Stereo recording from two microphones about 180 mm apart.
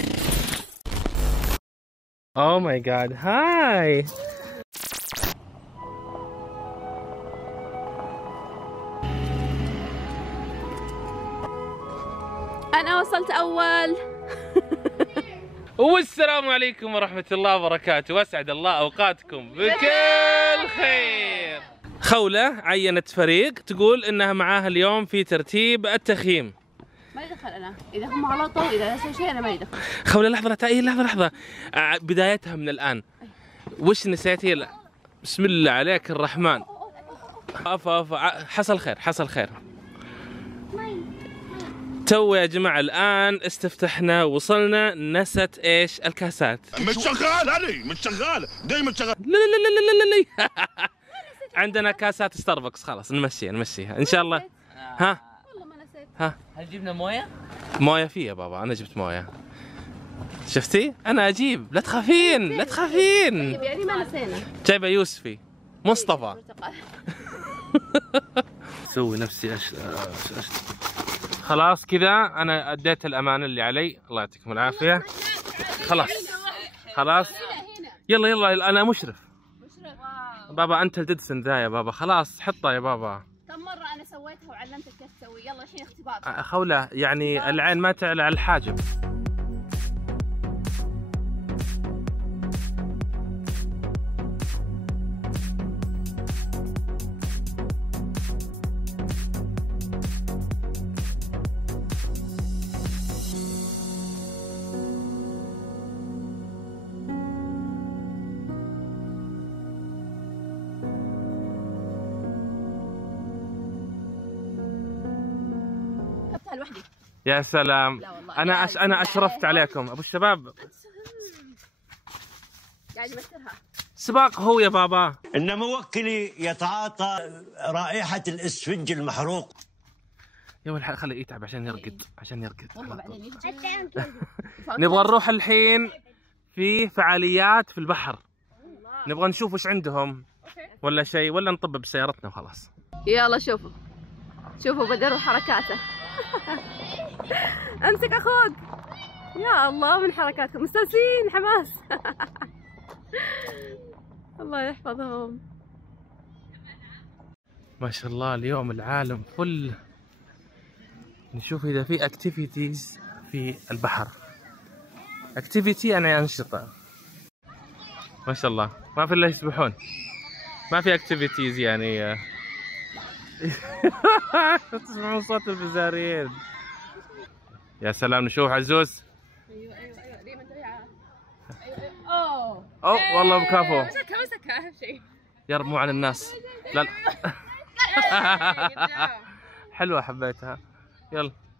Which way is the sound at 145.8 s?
10° right (ahead or behind).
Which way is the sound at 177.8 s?
10° right (ahead or behind).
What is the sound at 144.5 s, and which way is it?
Speech, 10° left (ahead or behind).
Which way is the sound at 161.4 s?
15° right (ahead or behind).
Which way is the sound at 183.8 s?
65° right (ahead or behind).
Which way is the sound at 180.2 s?
60° right (ahead or behind).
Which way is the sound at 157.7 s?
Centre (ahead or behind).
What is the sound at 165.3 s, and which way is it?
Speech, 20° right (ahead or behind).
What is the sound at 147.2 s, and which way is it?
Speech, 15° left (ahead or behind).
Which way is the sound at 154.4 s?
10° left (ahead or behind).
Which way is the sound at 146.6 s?
5° right (ahead or behind).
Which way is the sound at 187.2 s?
10° right (ahead or behind).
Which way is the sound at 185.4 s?
5° right (ahead or behind).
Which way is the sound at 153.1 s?
10° left (ahead or behind).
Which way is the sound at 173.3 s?
15° right (ahead or behind).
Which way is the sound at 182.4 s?
10° right (ahead or behind).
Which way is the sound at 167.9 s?
5° right (ahead or behind).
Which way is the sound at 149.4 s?
10° left (ahead or behind).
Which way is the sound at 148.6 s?
5° right (ahead or behind).